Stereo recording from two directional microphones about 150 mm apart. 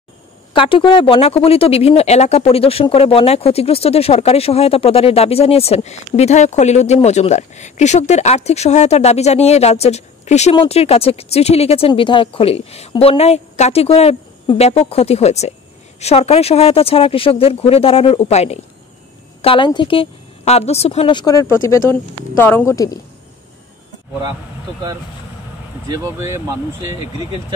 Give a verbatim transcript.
কাটিগড়ায় বন্যা কবলিত বিভিন্ন এলাকা পরিদর্শন করে বন্যায় ক্ষতিগ্রস্তদের সরকারি সহায়তা প্রদানের দাবি জানিয়েছেন বিধায়ক খলিল উদ্দিন মজুমদার। কৃষকদের আর্থিক সহায়তার দাবি জানিয়ে রাজ্যের কৃষিমন্ত্রীর কাছে চিঠি লিখেছেন বিধায়ক খলিল। বন্যায় কাটিগড়ায় ব্যাপক ক্ষতি হয়েছে, সরকারি সহায়তা ছাড়া কৃষকদের ঘুরে দাঁড়ানোর উপায় নেই। কালাইন থেকে আব্দুস সুবহান লস্করের প্রতিবেদন, তরঙ্গ টিভি। যেভাবে মানুষে এগ্রিকালচার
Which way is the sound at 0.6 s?
35° left (ahead or behind).